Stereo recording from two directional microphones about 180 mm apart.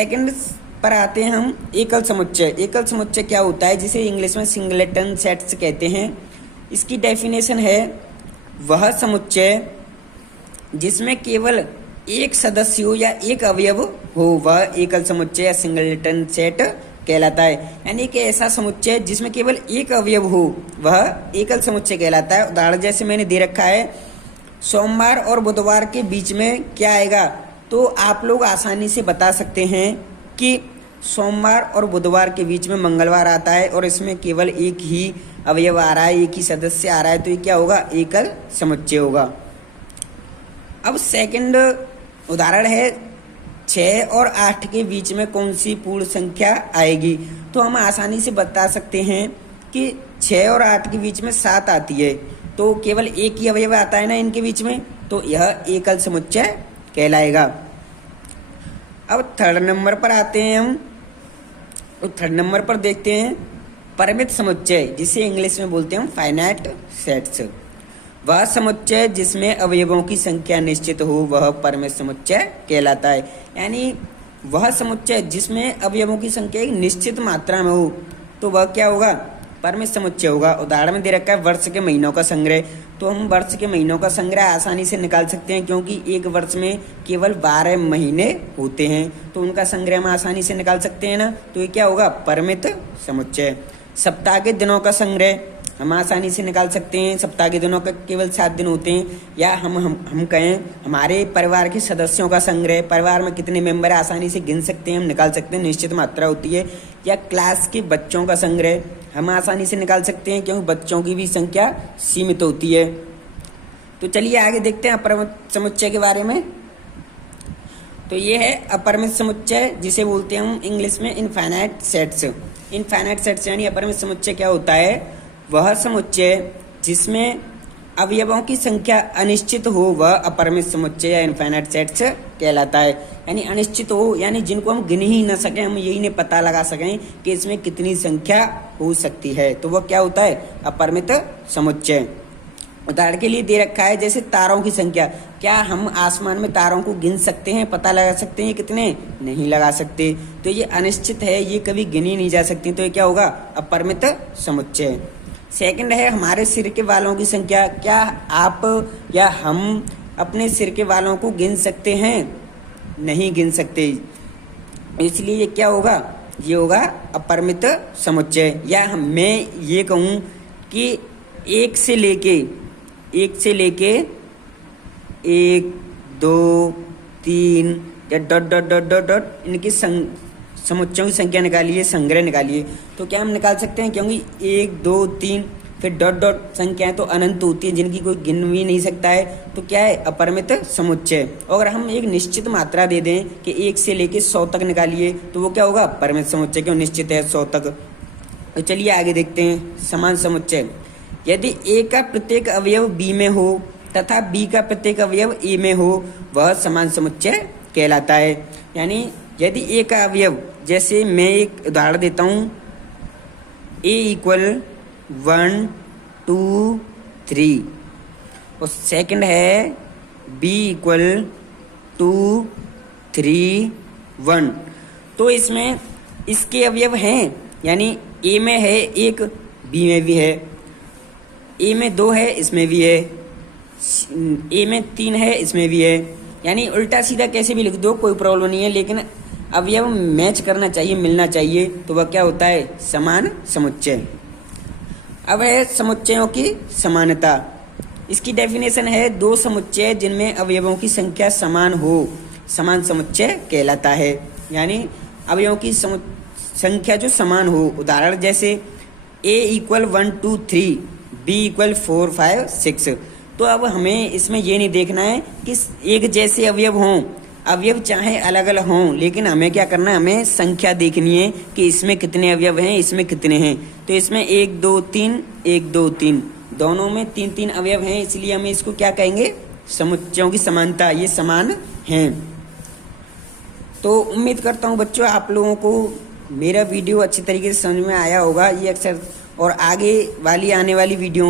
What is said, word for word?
Second पर आते हैं हम एकल समुच्चय। एकल समुच्चय क्या होता है, जिसे इंग्लिश में सिंगलेटन सेट्स कहते हैं। इसकी डेफिनेशन है वह समुच्चय जिसमें केवल एक सदस्य हो या एक अवयव हो, वह एकल समुच्चय या सिंगलेटन सेट कहलाता है। यानी कि ऐसा समुच्चय जिसमें केवल एक अवयव हो वह एकल समुच्चय कहलाता है। उदाहरण जैसे मैंने दे रखा है, सोमवार और बुधवार के बीच में क्या आएगा, तो आप लोग आसानी से बता सकते हैं कि सोमवार और बुधवार के बीच में मंगलवार आता है और इसमें केवल एक ही अवयव आ रहा है, एक ही सदस्य आ रहा है, तो ये क्या होगा, एकल समुच्चय होगा। अब सेकंड उदाहरण है, छः और आठ के बीच में कौन सी पूर्ण संख्या आएगी, तो हम आसानी से बता सकते हैं कि छः और आठ के बीच में सात आती है, तो केवल एक ही अवयव आता है ना इनके बीच में, तो यह एकल समुच्चय कहलाएगा। अब थर्ड नंबर पर आते हैं हम, तो थर्ड नंबर पर देखते हैं परिमित समुच्चय, जिसे इंग्लिश में बोलते हैं हम फाइनाइट सेट्स। वह समुच्चय जिसमें अवयवों की संख्या निश्चित हो वह परिमित समुच्चय कहलाता है। यानी वह समुच्चय जिसमें अवयवों की संख्या एक निश्चित मात्रा में हो तो वह क्या होगा, परिमित समुच्चय होगा। उदाहरण में दे रखा है वर्ष के महीनों का संग्रह, तो हम वर्ष के महीनों का संग्रह आसानी से निकाल सकते हैं क्योंकि एक वर्ष में केवल बारह महीने होते हैं, तो उनका संग्रह हम आसानी से निकाल सकते हैं ना, तो ये क्या होगा, परिमित समुच्चय। सप्ताह के दिनों का संग्रह हम आसानी से निकाल सकते हैं, सप्ताह के दिनों का केवल सात दिन होते हैं। या हम हम हम कहें हमारे परिवार के सदस्यों का संग्रह, परिवार में कितने मेंबर आसानी से गिन सकते हैं, हम निकाल सकते हैं, निश्चित मात्रा होती है। या क्लास के बच्चों का संग्रह हम आसानी से निकाल सकते हैं क्योंकि बच्चों की भी संख्या सीमित होती है। तो चलिए आगे देखते हैं अपरिमित समुच्चय के बारे में। तो ये है अपरिमित समुच्चय, जिसे बोलते हैं हम इंग्लिश में इनफाइनाइट सेट्स। इनफाइनाइट सेट्स यानी अपरिमित समुच्चय क्या होता है, वह समुच्चय जिसमें अवयवों की संख्या अनिश्चित हो वह अपरिमित समुच्चय या इनफाइनाइट सेट्स कहलाता है। यानी अनिश्चित हो यानी जिनको हम गिन ही न सकें, हम यही नहीं पता लगा सकें कि इसमें कितनी संख्या हो सकती है, तो वह क्या होता है, अपरिमित समुच्चय। उदाहरण के लिए दे रखा है जैसे तारों की संख्या, क्या हम आसमान में तारों को गिन सकते हैं, पता लगा सकते हैं कितने, नहीं लगा सकते, तो ये अनिश्चित है, ये कभी गिनी नहीं जा सकती, तो ये क्या होगा, अपरिमित समुच्चय। सेकंड है हमारे सिर के बालों की संख्या, क्या आप या हम अपने सिर के बालों को गिन सकते हैं, नहीं गिन सकते, इसलिए ये क्या होगा, ये होगा अपरिमित समुच्चय। या हम मैं ये कहूँ कि एक से लेके एक से लेके एक दो तीन या dot dot dot dot dot इनकी समुच्चयों की संख्या निकालिए, संग्रह निकालिए, तो क्या हम निकाल सकते हैं, क्योंकि एक दो तीन फिर डॉट डॉट संख्याएं तो अनंत होती है जिनकी कोई गिन भी नहीं सकता है, तो क्या है, अपरिमित समुच्चय। अगर हम एक निश्चित मात्रा दे दें कि एक से लेके सौ तक निकालिए तो वो क्या होगा, परिमित समुच्चय, क्यों निश्चित है सौ तक। तो चलिए आगे देखते हैं समान समुच्चय। यदि ए का प्रत्येक अवयव बी में हो तथा बी का प्रत्येक अवयव ए में हो वह समान समुच्चय कहलाता है। यानी यदि ए का अवयव, जैसे मैं एक उदाहरण देता हूँ, ए इक्वल वन टू थ्री, और सेकंड है B equal to three one, तो इसमें इसके अवयव हैं, यानी ए में है एक, बी में भी है, ए में दो है, इसमें भी है, ए में तीन है, इसमें भी है, यानी उल्टा सीधा कैसे भी लिख दो कोई प्रॉब्लम नहीं है, लेकिन अवयव मैच करना चाहिए, मिलना चाहिए, तो वह क्या होता है, समान समुच्चय। अब है समुच्चयों की समानता। इसकी डेफिनेशन है दो समुच्चय जिनमें अवयवों की संख्या समान हो समान समुच्चय कहलाता है। यानी अवयवों की संख्या जो समान हो, उदाहरण जैसे ए equal one two three, B equal four five six, तो अब हमें इसमें ये नहीं देखना है कि एक जैसे अवयव हों, अवयव चाहे अलग अलग हों, लेकिन हमें क्या करना है, हमें संख्या देखनी है कि इसमें कितने अवयव हैं, इसमें कितने हैं। तो इसमें एक दो तीन, एक दो तीन, दोनों में तीन तीन अवयव हैं, इसलिए हमें इसको क्या कहेंगे, समुच्चयों की समानता, ये समान हैं। तो उम्मीद करता हूँ बच्चों आप लोगों को मेरा वीडियो अच्छी तरीके से समझ में आया होगा। ये अक्सर और आगे वाली आने वाली वीडियो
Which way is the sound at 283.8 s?
35° right (ahead or behind).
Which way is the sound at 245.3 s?
30° right (ahead or behind).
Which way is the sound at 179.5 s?
45° right (ahead or behind).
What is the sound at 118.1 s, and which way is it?
A woman's voice, 40° right (ahead or behind).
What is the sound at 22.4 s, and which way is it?
A man's voice, 45° right (ahead or behind).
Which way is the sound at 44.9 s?
40° right (ahead or behind).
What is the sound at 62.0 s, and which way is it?
Speech, 45° right (ahead or behind).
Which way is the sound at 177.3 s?
50° right (ahead or behind).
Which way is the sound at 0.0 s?
35° right (ahead or behind).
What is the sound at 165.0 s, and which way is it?
A woman's voice, 35° right (ahead or behind).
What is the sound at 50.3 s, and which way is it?
Speech, 45° right (ahead or behind).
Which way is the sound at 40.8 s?
45° right (ahead or behind).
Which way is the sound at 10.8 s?
45° right (ahead or behind).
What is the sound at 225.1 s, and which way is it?
Speech, 45° right (ahead or behind).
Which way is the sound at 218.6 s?
50° right (ahead or behind).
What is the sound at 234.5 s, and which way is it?
A man's voice, 45° right (ahead or behind).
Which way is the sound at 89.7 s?
45° right (ahead or behind).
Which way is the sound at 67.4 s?
50° right (ahead or behind).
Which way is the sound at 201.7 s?
40° right (ahead or behind).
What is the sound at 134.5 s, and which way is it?
A woman's voice, 35° right (ahead or behind).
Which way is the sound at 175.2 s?
55° right (ahead or behind).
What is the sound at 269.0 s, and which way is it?
A woman's voice, 45° right (ahead or behind).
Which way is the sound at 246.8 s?
40° right (ahead or behind).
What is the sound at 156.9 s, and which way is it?
Speech, 35° right (ahead or behind).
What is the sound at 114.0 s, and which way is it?
A woman's voice, 40° right (ahead or behind).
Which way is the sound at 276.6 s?
35° right (ahead or behind).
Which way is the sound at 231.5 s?
45° right (ahead or behind).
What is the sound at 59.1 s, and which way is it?
Speech, 45° right (ahead or behind).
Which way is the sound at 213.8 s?
50° right (ahead or behind).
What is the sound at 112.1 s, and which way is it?
Speech, 30° right (ahead or behind).